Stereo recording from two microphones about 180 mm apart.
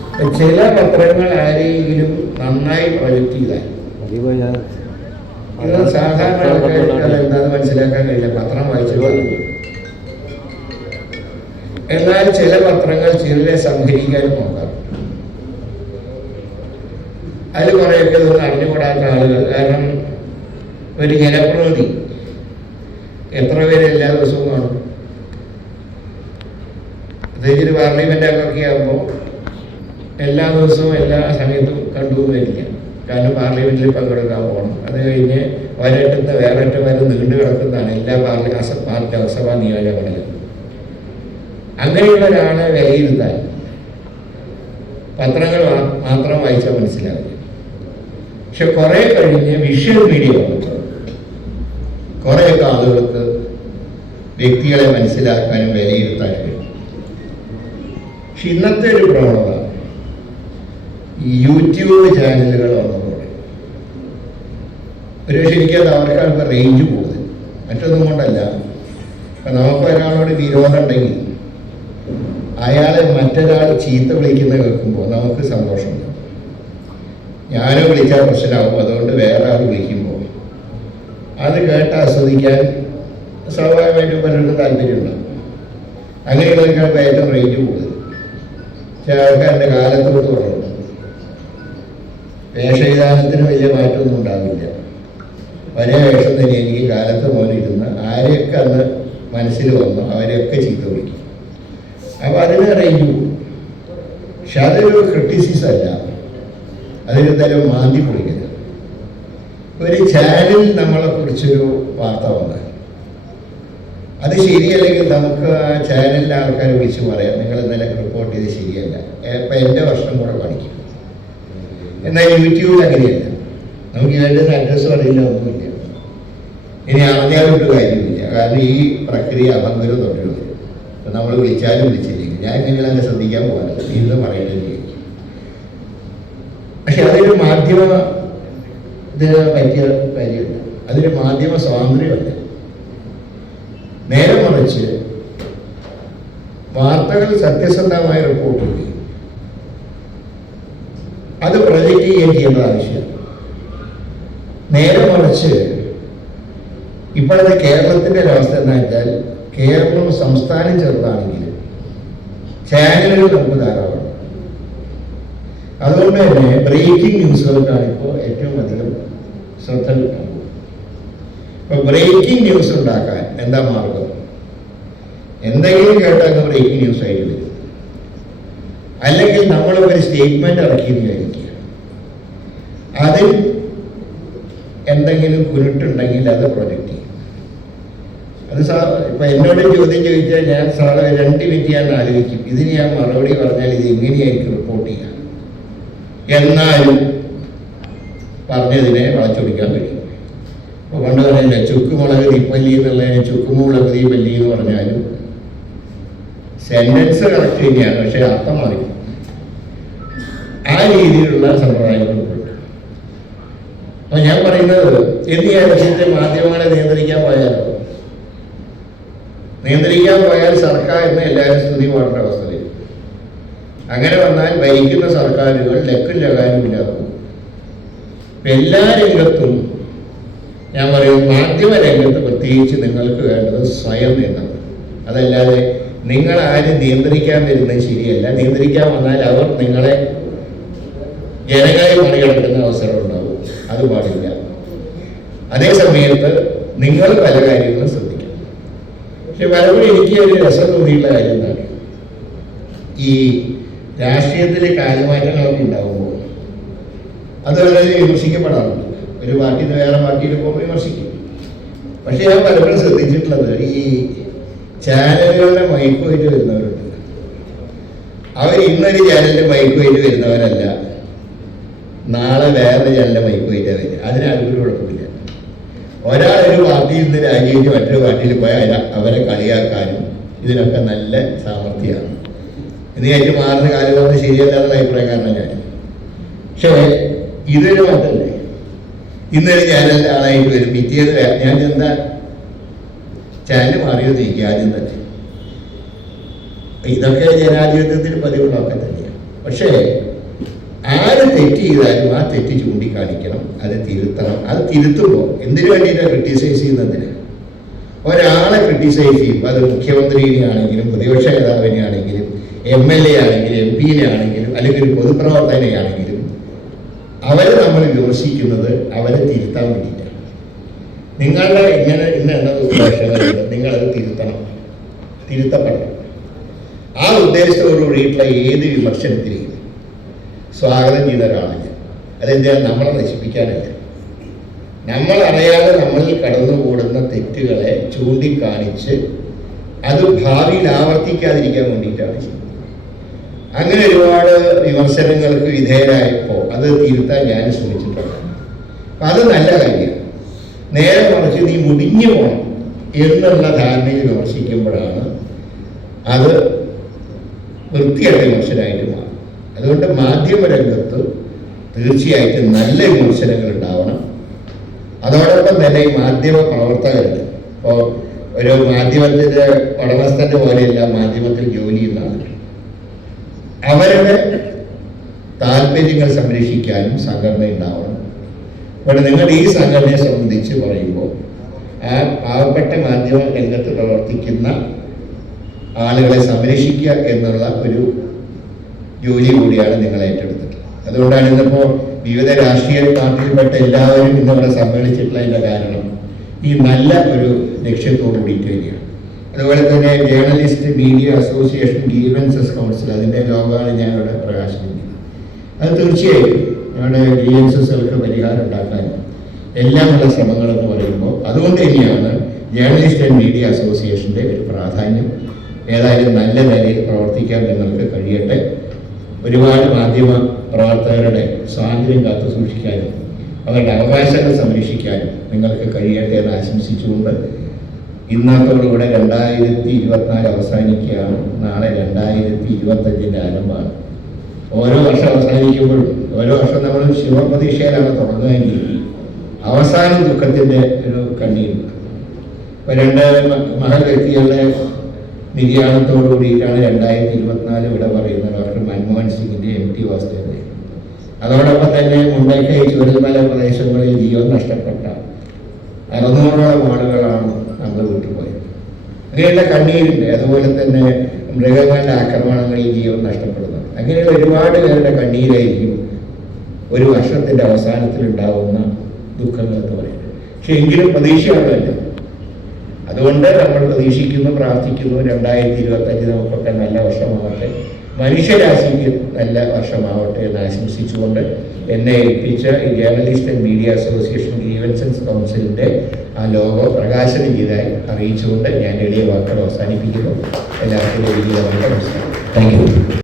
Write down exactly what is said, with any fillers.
ചില പത്രങ്ങൾ ആരെങ്കിലും നന്നായി പ്രൊജക്റ്റ് ചെയ്താൽ ഇത് സാധാരണ ആൾക്കാർക്ക് അതെന്താന്ന് മനസ്സിലാക്കാൻ കഴിയില്ല, പത്രം വായിച്ചു. എന്നാൽ ചില പത്രങ്ങൾ ചിലരെ സംഹരിക്കാനും നോക്കാം. അതിൽ കുറേയൊക്കെ ഇതൊന്നും അറിഞ്ഞുകൂടാത്ത ആളുകൾ, കാരണം ഒരു ജനപ്രതിനിധി എത്ര പേര് എല്ലാ ദിവസവും കാണും? പ്രത്യേകിച്ച് പാർലമെന്റ് അംഗമൊക്കെ ആകുമ്പോൾ എല്ലാ ദിവസവും എല്ലാ സമയത്തും കണ്ടുവരില്ല. കാരണം പാർലമെന്റിൽ പങ്കെടുക്കാൻ പോകണം. അത് കഴിഞ്ഞ് ഒരറ്റത്ത് വേറൊറ്റം വരെ നീണ്ടു കിടക്കുന്നതാണ് എല്ലാ പാർലി പാർട്ടി ലോക്സഭാ നിയോജകങ്ങളിലും. അങ്ങനെയുള്ള ഒരാളെ വിലയിരുത്താൻ പത്രങ്ങൾ മാത്രം വായിച്ചാൽ മനസ്സിലാവില്ല. പക്ഷെ കുറെ കഴിഞ്ഞ് വിഷ്വൽ മീഡിയ വന്നപ്പോൾ കുറേയൊക്കെ ആളുകൾക്ക് വ്യക്തികളെ മനസ്സിലാക്കാനും വിലയിരുത്താനും കഴിയും. പക്ഷെ ഇന്നത്തെ ഒരു പ്രവണത ഈ യൂട്യൂബ് ചാനലുകൾ വന്നതോടെ ഒരു പക്ഷെ എനിക്കത് അവർക്കാണ് ഇപ്പോൾ റേഞ്ച് കൂടുതൽ, മറ്റൊന്നും കൊണ്ടല്ല. ഇപ്പം നമുക്ക് ഒരാളോട് വിരോധം ഉണ്ടെങ്കിൽ അയാളെ മറ്റൊരാൾ ചീത്ത വിളിക്കുന്ന കേൾക്കുമ്പോൾ നമുക്ക് സന്തോഷമുണ്ട്. ഞാനും വിളിച്ചാൽ പ്രശ്നമാകും, അതുകൊണ്ട് വേറെ ആൾ വിളിക്കുമ്പോൾ അത് കേട്ട് ആസ്വദിക്കാൻ സ്വാഭാവികമായിട്ടും പലർക്കും താല്പര്യമുണ്ടാകും. അങ്ങനെയുള്ളവർക്കാണ് ഏറ്റവും റേഞ്ച് കൂടുതൽ. ചില ആൾക്കാരുടെ കാലത്തോട്ട് കുറവുണ്ട്. വേഷവിധാനത്തിന് വലിയ മാറ്റമൊന്നും ഉണ്ടാവില്ല. ഒരേ വേഷം തന്നെ എനിക്ക് കാലത്ത് പോലെ ഇരുന്ന് ആരെയൊക്കെ അന്ന് മനസ്സിൽ വന്നു അവരെയൊക്കെ ചീത്ത വിളിക്കും. അപ്പോൾ അതിന് റേഞ്ച് കൂടും. പക്ഷെ അതൊരു ക്രിറ്റിസിസം അല്ല, അതിനെന്തായാലും മാന്തി പൊളിക്കരുത്. ഒരു ചാനൽ നമ്മളെ കുറിച്ചൊരു വാർത്ത വന്നാൽ അത് ശരിയല്ലെങ്കിൽ നമുക്ക് ആ ചാനലിലെ ആൾക്കാരെ വിളിച്ച് പറയാം, നിങ്ങൾ ഇന്നലെ റിപ്പോർട്ട് ചെയ്ത് ശരിയല്ല, ഇപ്പം എൻ്റെ വർഷം കൂടെ കാണിക്കും. എന്നാൽ യൂട്യൂബിൽ അങ്ങനെയല്ല. നമുക്ക് വേണ്ടുന്ന അഡ്രസ്സ് അറിയില്ല, ഒന്നുമില്ല. ഇനി അറിഞ്ഞാലൊരു കാര്യമില്ല. കാരണം ഈ പ്രക്രിയ അഭംഗരം തൊട്ടുള്ളത്. ഇപ്പം നമ്മൾ വിളിച്ചാലും വിളിച്ചില്ലെങ്കിൽ ഞാൻ നിങ്ങളങ്ങനെ ശ്രദ്ധിക്കാൻ പോകാറില്ല, ഇന്ന് പറയേണ്ടത്. പക്ഷെ അതൊരു മാധ്യമ ഇതിന് പറ്റിയ കാര്യമല്ല, അതൊരു മാധ്യമ സ്വാതന്ത്ര്യമല്ല. നേരെ മറിച്ച് വാർത്തകൾ സത്യസന്ധമായി റിപ്പോർട്ട് ചെയ്യുകയും അത് പ്രൊജക്റ്റ് ചെയ്യുകയും ചെയ്യേണ്ട ആവശ്യം. നേരെ മറിച്ച് ഇപ്പോഴത്തെ കേരളത്തിൻ്റെ ഒരവസ്ഥ എന്താ വെച്ചാൽ, കേരളം സംസ്ഥാനം ചെറുതാണെങ്കിലും ചാനലുകൾ നമുക്ക് ധാരാളമാണ്. അതുകൊണ്ട് തന്നെ ബ്രേക്കിംഗ് ന്യൂസുകൾക്കാണ് ഇപ്പോൾ ഏറ്റവും അധികം ശ്രദ്ധ കിട്ടുന്നത്. ഇപ്പോൾ ബ്രേക്കിംഗ് ന്യൂസ് ഉണ്ടാക്കാൻ എന്താ മാർഗം? എന്തെങ്കിലും കേട്ടാൽ ബ്രേക്കിംഗ് ന്യൂസ് ആയിട്ട് വരും. അല്ലെങ്കിൽ നമ്മൾ ഒരു സ്റ്റേറ്റ്മെന്റ് ഇറക്കിയെന്ന് വിചാരിക്കുക, അതിൽ എന്തെങ്കിലും കുരുട്ടുണ്ടെങ്കിൽ അത് പ്രൊജക്റ്റ് ചെയ്യും. അത് സാ ഇപ്പം എന്നോട് ചോദ്യം ചോദിച്ചാൽ ഞാൻ സാറ് രണ്ട് മിനിറ്റ് ഞാൻ ആലോചിക്കും, ഇതിന് ഞാൻ മറുപടി പറഞ്ഞാൽ ഇത് എങ്ങനെയായിരിക്കും റിപ്പോർട്ട് ചെയ്യാം. എന്നാലും പറഞ്ഞതിനെ വളച്ചൊടിക്കാൻ കഴിയും. അപ്പോൾ പണ്ട് പറയില്ല ചുക്കുമുളക് തീപ്പല്ലി എന്നുള്ളതിന് ചുക്കുമുളക് തീപ്പല്ലി എന്ന് പറഞ്ഞാലും സെന്റൻസ് കറക്റ്റ് തന്നെയാണ്, പക്ഷെ അർത്ഥം മാറി. ആ രീതിയിലുള്ള സമ്പ്രദായങ്ങളുണ്ട്. അപ്പൊ ഞാൻ പറയുന്നത് എന്ന് വിചാരിച്ചിട്ട് മാധ്യമങ്ങളെ നിയന്ത്രിക്കാൻ പോയാലോ? നിയന്ത്രിക്കാൻ പോയാൽ സർക്കാരിന് എല്ലാവരും സ്തുതി പാടേണ്ട അവസ്ഥ വരും. അങ്ങനെ വന്നാൽ ഭരിക്കുന്ന സർക്കാരുകൾ ലക്കും ലകാനും ഇല്ലാതാവും. എല്ലാ രംഗത്തും ഞാൻ പറയും, മാധ്യമ രംഗത്ത് പ്രത്യേകിച്ച് നിങ്ങൾക്ക് വേണ്ടത് സ്വയം നിയന്ത്രണം. അതല്ലാതെ നിങ്ങൾ ആരും നിയന്ത്രിക്കാൻ വരുന്നത് ശരിയല്ല. നിയന്ത്രിക്കാൻ വന്നാൽ അവർ നിങ്ങളെ ജനങ്ങളെ മറികടക്കുന്ന അവസരം ഉണ്ടാവും. അത് പാടില്ല. അതേ സമയത്ത് നിങ്ങൾ പല കാര്യങ്ങളും ശ്രദ്ധിക്കണം. പക്ഷെ പലപ്പോഴും എനിക്ക് ഒരു രസം തോന്നിയിട്ടുള്ള കാര്യം എന്താണ്, ഈ രാഷ്ട്രീയത്തിൽ കാലമാറ്റങ്ങളൊക്കെ ഉണ്ടാകുമ്പോൾ അത് വളരെ വിമർശിക്കപ്പെടാറുണ്ട്. ഒരു പാർട്ടിയിൽ നിന്ന് വേറെ പാർട്ടിയിൽ പോകുമ്പോൾ വിമർശിക്കും. പക്ഷെ ഞാൻ പലപ്പോഴും ശ്രദ്ധിച്ചിട്ടുള്ളത് ഈ ചാനലുകളുടെ മൈക്ക് പോയിട്ട് വരുന്നവരുണ്ട്. അവർ ഇന്നൊരു ചാനലിൻ്റെ മൈക്ക് പോയിട്ട് വരുന്നവരല്ല, നാളെ വേറെ ചാനലിൻ്റെ മൈക്ക് പോയിട്ടാണ് വരിക. അതിനാർക്കും കുഴപ്പമില്ല. ഒരാളൊരു പാർട്ടിയിൽ നിന്ന് രാജിവെച്ച് മറ്റൊരു പാർട്ടിയിൽ പോയാൽ അവരെ കളിയാക്കാനും ഇതിനൊക്കെ നല്ല സാമർഥ്യമാണ്. ഇത് കഴിഞ്ഞ് മാറുന്ന കാലമൊന്നും ശരിയല്ല എന്നുള്ള അഭിപ്രായക്കാരനാണ് ഞാൻ. പക്ഷേ ഇതൊരു മാറ്റമല്ലേ, ഇന്നൊരു ചാനലിൻ്റെ ആളായിട്ട് വരും, പിറ്റേന്ന് ഞാൻ എന്താ ചാനൽ മാറിയെന്ന് എനിക്ക് ആദ്യം തന്നെ. ഇതൊക്കെ ജനാധിപത്യത്തിന് പതിവുള്ളതൊക്കെ തന്നെയാണ്. പക്ഷേ ആര് തെറ്റ് ചെയ്താലും ആ തെറ്റ് ചൂണ്ടിക്കാണിക്കണം, അത് തിരുത്തണം. അത് തിരുത്തുമ്പോൾ എന്തിനു വേണ്ടിയിട്ടാണ് ക്രിട്ടിസൈസ് ചെയ്യുന്നതിന്? ഒരാളെ ക്രിട്ടിസൈസ് ചെയ്യുമ്പോൾ അത് മുഖ്യമന്ത്രിനെ ആണെങ്കിലും പ്രതിപക്ഷ നേതാവിനെ ആണെങ്കിലും എം എൽ എ ആണെങ്കിലും എം പിനെ ആണെങ്കിലും അല്ലെങ്കിൽ ഒരു പൊതുപ്രവർത്തകനെ ആണെങ്കിലും അവരെ നമ്മൾ വിമർശിക്കുന്നത് അവരെ തിരുത്താൻ വേണ്ടിയിട്ടാണ്. നിങ്ങളുടെ ഇങ്ങനെ ഇന്ന എന്ന ദോഷങ്ങളുണ്ട്, നിങ്ങളത് തിരുത്തണം, തിരുത്തപ്പെടണം. ആ ഉദ്ദേശത്തോടു കൂടിയിട്ടുള്ള ഏത് വിമർശനത്തിനെയും സ്വാഗതം ചെയ്ത ഒരാളല്ല. അതെന്തിനാണ്? നമ്മളെ നശിപ്പിക്കാനല്ല. നമ്മളറിയാതെ നമ്മളിൽ കടന്നുകൂടുന്ന തെറ്റുകളെ ചൂണ്ടിക്കാണിച്ച് അത് ഭാവിയിൽ ആവർത്തിക്കാതിരിക്കാൻ വേണ്ടിയിട്ടാണ് ചെയ്യുന്നത്. അങ്ങനെ ഒരുപാട് വിമർശനങ്ങൾക്ക് വിധേയരായപ്പോൾ അത് തിരുത്താൻ ഞാൻ ശ്രമിച്ചിട്ടുണ്ട്. അപ്പം അത് നല്ല കാര്യമാണ്. നേരെ മറിച്ച് നീ മുടിഞ്ഞു പോകണം എന്നുള്ള ധാരണയിൽ വിമർശിക്കുമ്പോഴാണ് അത് വൃത്തിയായ വിമർശനമായിട്ട് മാറും. അതുകൊണ്ട് മാധ്യമരംഗത്ത് തീർച്ചയായിട്ടും നല്ല വിമർശനങ്ങൾ ഉണ്ടാവണം. അതോടൊപ്പം തന്നെ ഈ മാധ്യമ പ്രവർത്തകരുണ്ട്. ഇപ്പോൾ ഒരു മാധ്യമത്തിൻ്റെ ഉടമസ്ഥൻ്റെ പോലെയല്ല മാധ്യമത്തിൽ ജോലി ചെയ്യുന്ന ആളുകൾ. അവരുടെ താല്പര്യങ്ങൾ സംരക്ഷിക്കാനും സംഘടന ഉണ്ടാവണം. ഇവിടെ നിങ്ങൾ ഈ സംഘടനയെ സംബന്ധിച്ച് പറയുമ്പോൾ ആ പാവപ്പെട്ട മാധ്യമ രംഗത്ത് പ്രവർത്തിക്കുന്ന ആളുകളെ സംരക്ഷിക്കുക എന്നുള്ള ഒരു ജോലി കൂടിയാണ് നിങ്ങൾ ഏറ്റെടുത്തിട്ടുള്ളത്. അതുകൊണ്ടാണ് ഇന്നിപ്പോൾ വിവിധ രാഷ്ട്രീയ പാർട്ടിയിൽപ്പെട്ട എല്ലാവരും ഇന്നിവിടെ സമ്മേളിച്ചിട്ടുള്ളതിൻ്റെ കാരണം ഈ നല്ല ഒരു ലക്ഷ്യത്തോടു കൂടിയിട്ട് തന്നെയാണ്. അതുപോലെ തന്നെ journalist media association grievances council, അതിൻ്റെ ലോഗമാണ് ഞാനിവിടെ പ്രകാശിപ്പിക്കുന്നത്. അത് തീർച്ചയായും ഞങ്ങളുടെ ഗ്രീവൻസസുകൾക്ക് പരിഹാരം ഉണ്ടാക്കാനും എല്ലാമുള്ള ശ്രമങ്ങളെന്ന് പറയുമ്പോൾ അതുകൊണ്ട് തന്നെയാണ് ജേർണലിസ്റ്റ് ആൻഡ് മീഡിയ അസോസിയേഷൻ്റെ ഒരു പ്രാധാന്യം. ഏതായാലും നല്ല നിലയിൽ പ്രവർത്തിക്കാൻ നിങ്ങൾക്ക് കഴിയട്ടെ. ഒരുപാട് മാധ്യമ പ്രവർത്തകരുടെ സ്വാതന്ത്ര്യം കാത്തു സൂക്ഷിക്കാനും അവരുടെ അവകാശങ്ങൾ സംരക്ഷിക്കാനും നിങ്ങൾക്ക് കഴിയട്ടെ എന്ന് ആശംസിച്ചുകൊണ്ട് ഇന്നത്തോടുകൂടെ രണ്ടായിരത്തി ഇരുപത്തിനാല് അവസാനിക്കുകയാണ്. നാളെ രണ്ടായിരത്തി ഇരുപത്തഞ്ചിൻ്റെ ആരംഭമാണ്. ഓരോ വർഷം അവസാനിക്കുമ്പോഴും ഓരോ വർഷം നമ്മൾ ശുഭപ്രതീക്ഷയിലാണ് തുടങ്ങുകയെങ്കിൽ അവസാനം ദുഃഖത്തിൻ്റെ ഒരു കണ്ണീരുണ്ട്. ഇപ്പോൾ രണ്ട് മഹൽ വ്യക്തികളുടെ നിര്യാണത്തോടു കൂടിയിട്ടാണ് രണ്ടായിരത്തി ഇരുപത്തിനാല് ഇവിടെ പറയുന്നത്. ഡോക്ടർ മൻമോഹൻ സിംഗിൻ്റെ, എം ടി വാസുദേവൻ്റെ. അതോടൊപ്പം തന്നെ മുണ്ടക്കൈ ചുരൽമല പ്രദേശങ്ങളിൽ ജീവൻ നഷ്ടപ്പെട്ട അറുന്നൂറോളം ആളുകളാണ് നമ്മൾ വിട്ടുപോയത്. അങ്ങനെയുള്ള കണ്ണീരുണ്ട്. അതുപോലെ തന്നെ മൃഗങ്ങളുടെ ആക്രമണങ്ങളിൽ ജീവൻ നഷ്ടപ്പെടുന്നത്. അങ്ങനെയുള്ള ഒരുപാട് പേരുടെ കണ്ണീരായിരിക്കും ഒരു വർഷത്തിൻ്റെ അവസാനത്തിലുണ്ടാവുന്ന ദുഃഖങ്ങൾ എന്ന് പറയുന്നത്. പക്ഷെ എങ്കിലും പ്രതീക്ഷയാണല്ലോ. അതുകൊണ്ട് നമ്മൾ പ്രതീക്ഷിക്കുന്നു, പ്രാർത്ഥിക്കുന്നു രണ്ടായിരത്തി ഇരുപത്തഞ്ച് നമുക്കൊക്കെ നല്ല വർഷമാവട്ടെ, മനുഷ്യരാശിക്ക് നല്ല വർഷമാവട്ടെ എന്ന് ആശംസിച്ചുകൊണ്ട് എന്നെ ഏൽപ്പിച്ച ഈ journalist and media association grievances കൗൺസിലിൻ്റെ ആ ലോഗോ പ്രകാശനം ചെയ്തായി അറിയിച്ചുകൊണ്ട് ഞാൻ എളിയ വാക്കുകൾ അവസാനിപ്പിക്കുന്നു. എല്ലാവർക്കും വലിയ നമസ്കാരം. Thank you.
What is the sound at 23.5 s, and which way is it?
A man's voice, 75° right (ahead or behind).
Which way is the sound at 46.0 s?
70° right (ahead or behind).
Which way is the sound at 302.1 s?
70° right (ahead or behind).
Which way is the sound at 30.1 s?
70° right (ahead or behind).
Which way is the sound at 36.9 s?
65° right (ahead or behind).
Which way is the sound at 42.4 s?
70° right (ahead or behind).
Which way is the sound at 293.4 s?
70° right (ahead or behind).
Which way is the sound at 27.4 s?
75° right (ahead or behind).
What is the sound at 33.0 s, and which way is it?
A man's voice, 70° right (ahead or behind).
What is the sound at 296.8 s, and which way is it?
Mantra, 70° right (ahead or behind).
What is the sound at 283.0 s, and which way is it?
Mantra, 70° right (ahead or behind).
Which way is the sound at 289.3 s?
70° right (ahead or behind).